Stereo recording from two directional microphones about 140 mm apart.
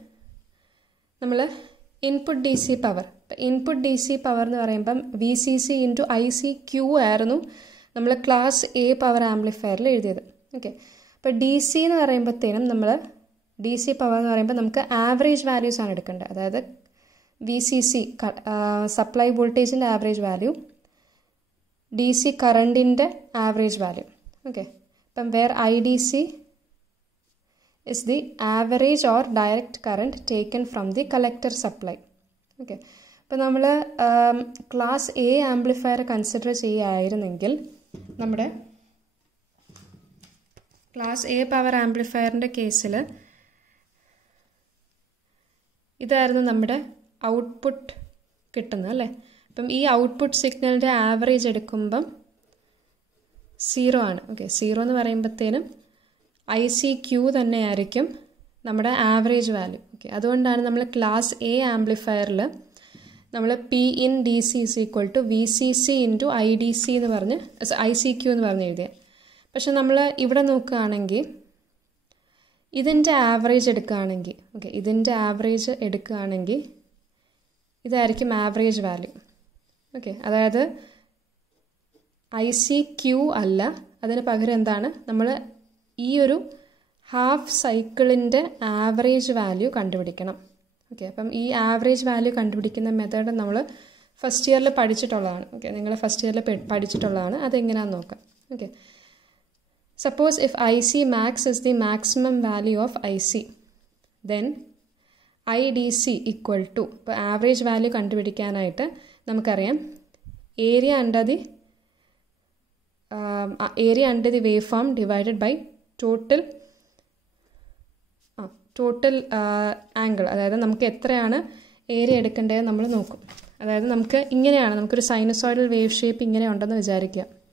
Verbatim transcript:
നമ്മൾ input D C power, input D C power എന്ന് പറയുമ്പം V C C into I C Q ആയിരുന്നു നമ്മൾ ക്ലാസ് എ പവർ ആംപ്ലിഫയറിൽ എഴുതിയത്. ഓക്കെ, അപ്പോൾ ഡി സി എന്ന് പറയുമ്പോഴത്തേനും നമ്മൾ ഡി സി പവർ എന്ന് പറയുമ്പോൾ നമുക്ക് ആവറേജ് വാല്യൂസ് ആണ് എടുക്കേണ്ടത്. അതായത് V C C supply വോൾട്ടേജിൻ്റെ average value, D C കറണ്ടിൻ്റെ average value. Okay, അപ്പം where I D C is the average or direct current taken from the collector supply. Okay, അപ്പോൾ നമ്മൾ class A amplifier consider ചെയ്യുകയായിരുന്നെങ്കിൽ നമ്മുടെ class A power ആംപ്ലിഫയറിൻ്റെ കേസിൽ ഇതായിരുന്നു നമ്മുടെ output കിട്ടുന്നത് അല്ലേ. അപ്പം ഈ ഔട്ട്പുട്ട് സിഗ്നലിൻ്റെ ആവറേജ് എടുക്കുമ്പം സീറോ ആണ്. ഓക്കെ, സീറോ എന്ന് പറയുമ്പോഴത്തേനും ഐ സി ക്യൂ തന്നെയായിരിക്കും നമ്മുടെ ആവറേജ് വാല്യൂ. ഓക്കെ, അതുകൊണ്ടാണ് നമ്മൾ ക്ലാസ് എ ആംപ്ലിഫയറിൽ നമ്മൾ P in D C is equal to V C C into I D C എന്ന് പറഞ്ഞ് ഐ സി ക്യൂ എന്ന് പറഞ്ഞ് എഴുതിയത്. പക്ഷെ നമ്മൾ ഇവിടെ നോക്കുകയാണെങ്കിൽ ഇതിൻ്റെ ആവറേജ് എടുക്കുകയാണെങ്കിൽ ഓക്കെ ഇതിൻ്റെ ആവറേജ് എടുക്കുകയാണെങ്കിൽ ഇതായിരിക്കും ആവറേജ് വാല്യൂ. ഓക്കെ, അതായത് ഐ സി ക്യൂ അല്ല, അതിന് പകരം എന്താണ് നമ്മൾ ഈ ഒരു ഹാഫ് സൈക്കിളിൻ്റെ ആവറേജ് വാല്യൂ കണ്ടുപിടിക്കണം. ഓക്കെ, അപ്പം ഈ ആവറേജ് വാല്യൂ കണ്ടുപിടിക്കുന്ന മെത്തേഡ് നമ്മൾ ഫസ്റ്റ് ഇയറിൽ പഠിച്ചിട്ടുള്ളതാണ്. ഓക്കെ, നിങ്ങൾ ഫസ്റ്റ് ഇയറിൽ പഠിച്ചിട്ടുള്ളതാണ്. അതെങ്ങനെയാണെന്ന് നോക്കാം. Okay, suppose if I C max is the maximum value of I C, then I D C equal to, ഇപ്പോൾ ആവറേജ് വാല്യൂ കണ്ടുപിടിക്കാനായിട്ട് നമുക്കറിയാം area under the area under the wave form divided by total ആ total angle. അതായത് നമുക്ക് എത്രയാണ് area എടുക്കേണ്ടത് നമ്മൾ നോക്കും. അതായത് നമുക്ക് ഇങ്ങനെയാണ്, നമുക്കൊരു സൈനസോയിഡൽ വേവ് ഷേപ്പ് ഇങ്ങനെ ഉണ്ടെന്ന് വിചാരിക്കുക.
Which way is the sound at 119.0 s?
35° right (ahead or behind).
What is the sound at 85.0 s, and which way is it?
A woman's voice, 30° right (ahead or behind).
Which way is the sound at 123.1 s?
45° right (ahead or behind).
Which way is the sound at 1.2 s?
35° right (ahead or behind).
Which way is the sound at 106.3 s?
35° right (ahead or behind).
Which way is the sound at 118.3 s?
30° right (ahead or behind).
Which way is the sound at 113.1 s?
35° right (ahead or behind).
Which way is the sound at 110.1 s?
35° right (ahead or behind).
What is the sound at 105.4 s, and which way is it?
A woman's voice, 35° right (ahead or behind).